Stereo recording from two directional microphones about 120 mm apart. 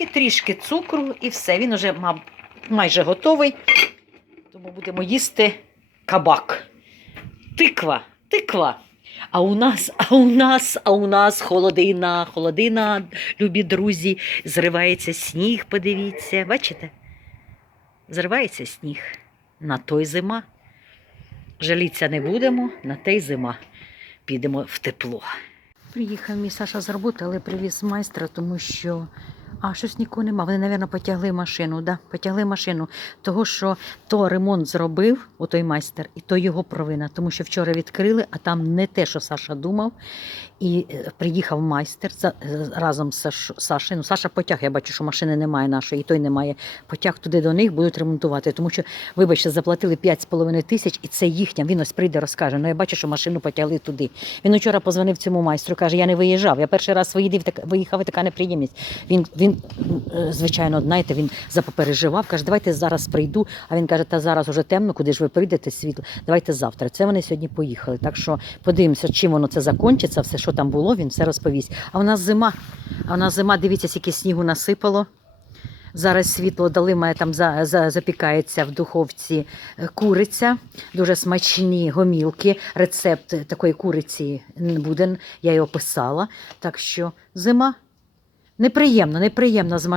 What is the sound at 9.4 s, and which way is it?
Speech, 80° right.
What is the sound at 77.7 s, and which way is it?
Speech, 30° right (ahead or behind).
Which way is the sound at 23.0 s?
40° right (ahead or behind).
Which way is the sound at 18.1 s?
25° right (ahead or behind).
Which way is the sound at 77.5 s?
15° right (ahead or behind).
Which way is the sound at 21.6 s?
30° right (ahead or behind).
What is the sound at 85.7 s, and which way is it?
Speech, 15° right (ahead or behind).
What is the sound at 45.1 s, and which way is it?
Speech, 35° right (ahead or behind).